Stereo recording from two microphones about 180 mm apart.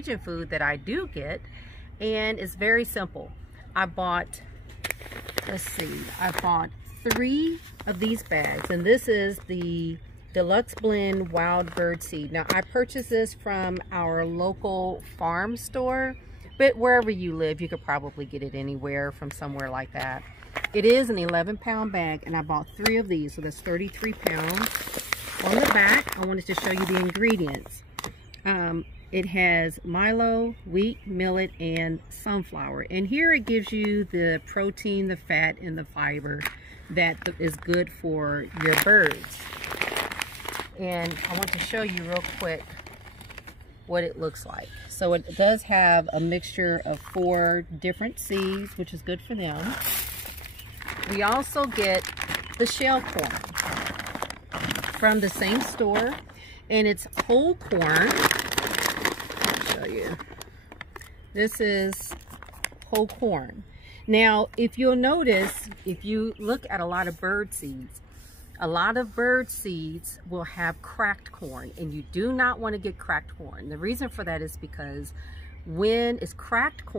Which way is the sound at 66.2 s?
10° right (ahead or behind).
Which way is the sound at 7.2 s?
90° right.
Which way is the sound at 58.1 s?
10° right (ahead or behind).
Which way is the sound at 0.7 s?
15° right (ahead or behind).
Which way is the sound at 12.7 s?
60° right (ahead or behind).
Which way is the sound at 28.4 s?
50° right (ahead or behind).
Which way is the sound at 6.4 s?
75° right (ahead or behind).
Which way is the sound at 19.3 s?
Centre (ahead or behind).